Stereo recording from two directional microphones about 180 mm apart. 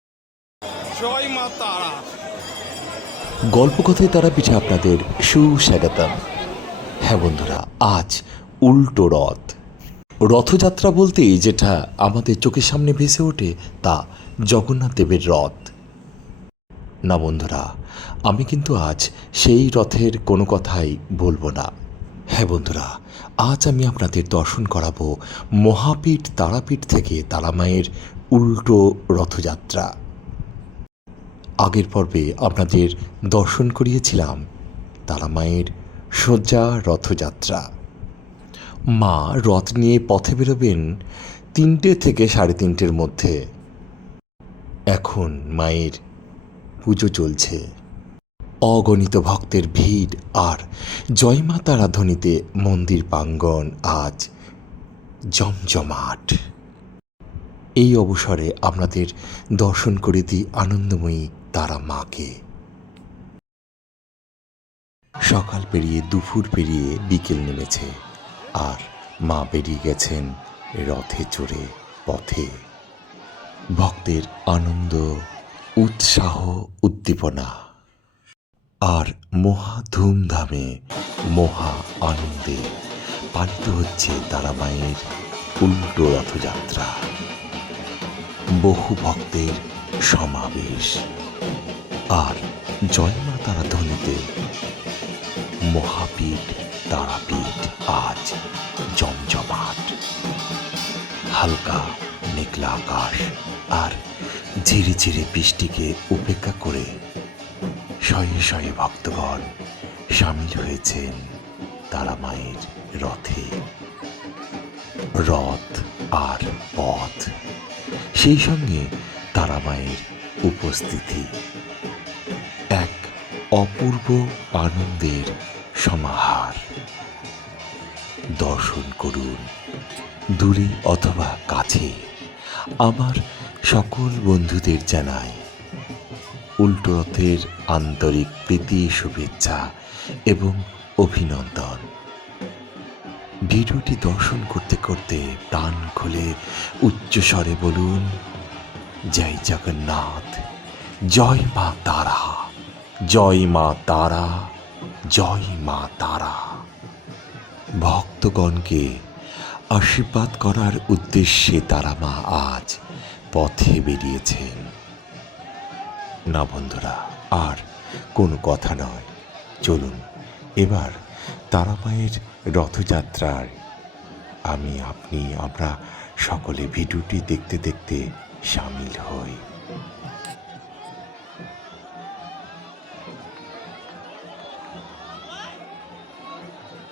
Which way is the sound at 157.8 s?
30° left (ahead or behind).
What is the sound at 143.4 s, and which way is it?
A man's voice, 25° left (ahead or behind).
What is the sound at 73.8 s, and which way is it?
Speech, 25° left (ahead or behind).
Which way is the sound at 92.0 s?
30° left (ahead or behind).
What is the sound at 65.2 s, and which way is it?
Speech, 25° left (ahead or behind).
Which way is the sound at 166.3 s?
25° left (ahead or behind).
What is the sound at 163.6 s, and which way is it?
Speech, 30° left (ahead or behind).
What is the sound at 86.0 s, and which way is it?
Speech, 15° left (ahead or behind).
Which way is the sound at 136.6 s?
30° left (ahead or behind).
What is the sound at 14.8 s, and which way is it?
Speech, 20° left (ahead or behind).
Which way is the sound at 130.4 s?
25° left (ahead or behind).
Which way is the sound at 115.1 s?
30° left (ahead or behind).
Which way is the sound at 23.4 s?
25° left (ahead or behind).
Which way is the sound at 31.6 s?
25° left (ahead or behind).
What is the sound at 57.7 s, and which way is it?
Speech, 20° left (ahead or behind).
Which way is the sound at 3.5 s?
30° left (ahead or behind).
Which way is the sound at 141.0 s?
15° left (ahead or behind).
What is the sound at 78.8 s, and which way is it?
Speech, 25° left (ahead or behind).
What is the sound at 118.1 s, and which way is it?
Speech, 20° left (ahead or behind).